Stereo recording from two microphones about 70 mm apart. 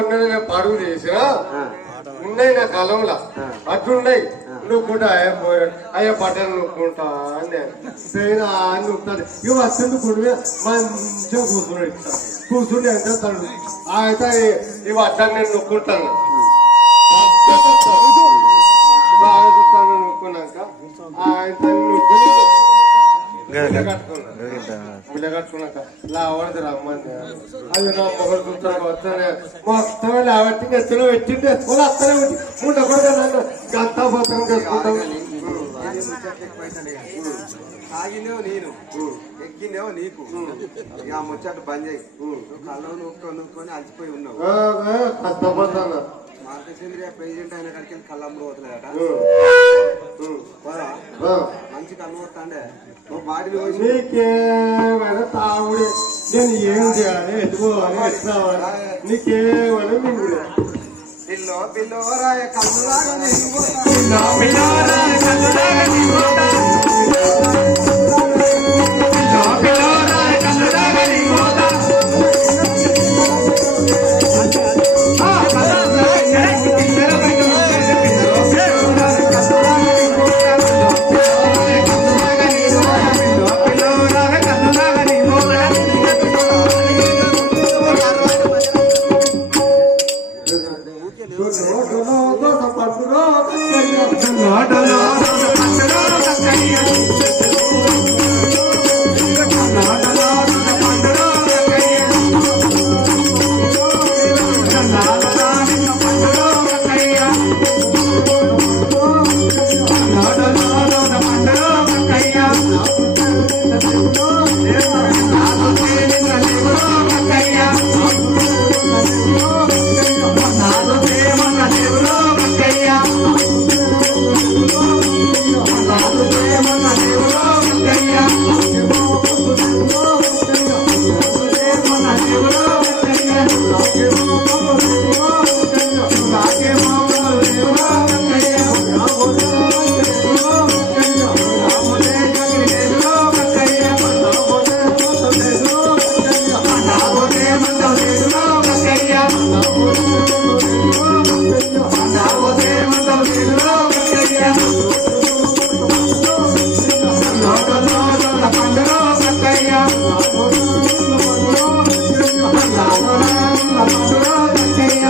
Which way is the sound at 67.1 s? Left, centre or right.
Right.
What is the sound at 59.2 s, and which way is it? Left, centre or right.
Music, right.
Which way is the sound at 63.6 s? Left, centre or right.
Right.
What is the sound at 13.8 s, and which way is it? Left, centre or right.
A man's voice, right.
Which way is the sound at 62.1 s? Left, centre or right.
Right.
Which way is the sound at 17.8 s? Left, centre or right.
Right.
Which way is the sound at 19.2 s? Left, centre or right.
Right.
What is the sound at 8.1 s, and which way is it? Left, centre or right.
A man's voice, right.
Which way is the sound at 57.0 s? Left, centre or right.
Right.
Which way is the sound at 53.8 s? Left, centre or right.
Right.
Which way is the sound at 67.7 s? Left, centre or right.
Right.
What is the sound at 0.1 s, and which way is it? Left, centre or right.
A man's voice, centre.